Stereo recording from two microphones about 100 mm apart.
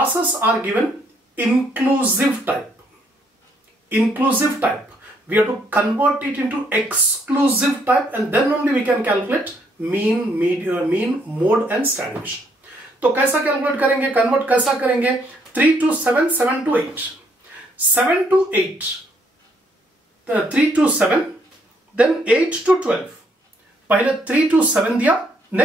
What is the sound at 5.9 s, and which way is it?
Speech, 15° right (ahead or behind).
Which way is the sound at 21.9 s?
10° right (ahead or behind).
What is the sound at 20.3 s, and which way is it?
Speech, 15° right (ahead or behind).